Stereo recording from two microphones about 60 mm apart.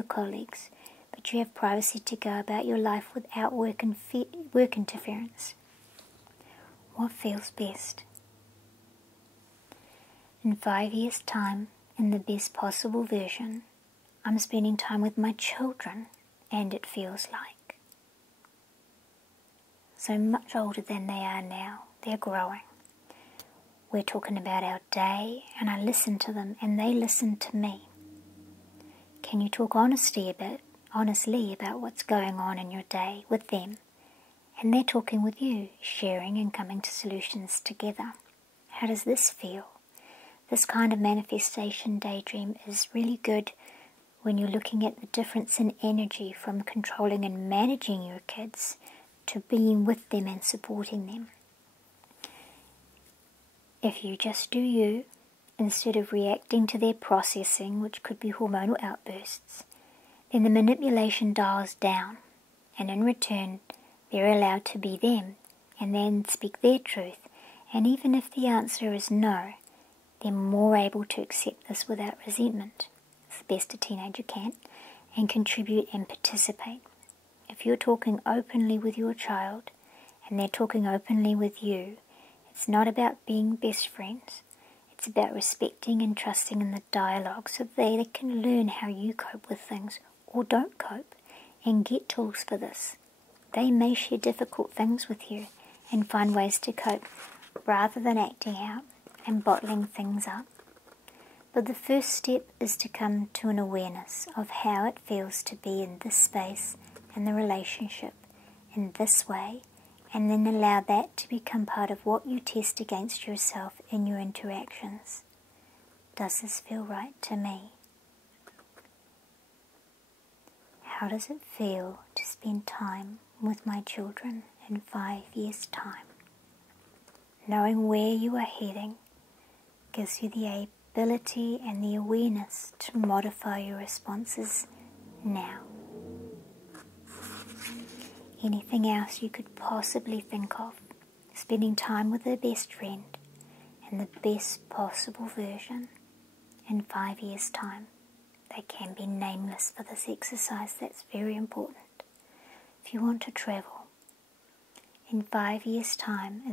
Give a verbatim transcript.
your colleagues, but you have privacy to go about your life without work, infe- work interference. What feels best? In five years' time, in the best possible version, I'm spending time with my children, and it feels like. So much older than they are now, they're growing. We're talking about our day, and I listen to them, and they listen to me. Can you talk honesty about, honestly about what's going on in your day with them? And they're talking with you, sharing and coming to solutions together. How does this feel? This kind of manifestation daydream is really good when you're looking at the difference in energy from controlling and managing your kids to being with them and supporting them. If you just do you, instead of reacting to their processing, which could be hormonal outbursts, then the manipulation dials down, and in return, they're allowed to be them, and then speak their truth, and even if the answer is no, they're more able to accept this without resentment, as the best a teenager can, and contribute and participate. If you're talking openly with your child, and they're talking openly with you, it's not about being best friends. It's about respecting and trusting in the dialogue so they, they can learn how you cope with things or don't cope and get tools for this. They may share difficult things with you and find ways to cope rather than acting out and bottling things up. But the first step is to come to an awareness of how it feels to be in this space and the relationship in this way, and then allow that to become part of what you test against yourself in your interactions. Does this feel right to me? How does it feel to spend time with my children in five years' time? Knowing where you are heading gives you the ability and the awareness to modify your responses now. Anything else you could possibly think of, spending time with a best friend in the best possible version in five years' time. They can be nameless for this exercise, that's very important. If you want to travel, in five years' time,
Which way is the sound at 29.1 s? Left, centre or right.
Left.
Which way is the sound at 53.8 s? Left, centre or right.
Left.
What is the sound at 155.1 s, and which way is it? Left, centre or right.
Speech, left.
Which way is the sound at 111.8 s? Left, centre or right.
Left.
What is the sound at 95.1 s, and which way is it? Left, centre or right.
Whispering, left.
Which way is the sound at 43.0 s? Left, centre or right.
Centre.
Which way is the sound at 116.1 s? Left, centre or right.
Centre.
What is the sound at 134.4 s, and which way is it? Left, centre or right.
Speech, left.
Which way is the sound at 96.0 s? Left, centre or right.
Left.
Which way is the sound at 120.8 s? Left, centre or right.
Left.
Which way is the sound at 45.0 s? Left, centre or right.
Left.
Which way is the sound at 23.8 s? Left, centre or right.
Left.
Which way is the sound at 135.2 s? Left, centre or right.
Left.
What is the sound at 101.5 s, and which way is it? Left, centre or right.
A woman's voice, centre.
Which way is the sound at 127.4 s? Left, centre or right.
Left.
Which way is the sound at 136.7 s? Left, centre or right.
Right.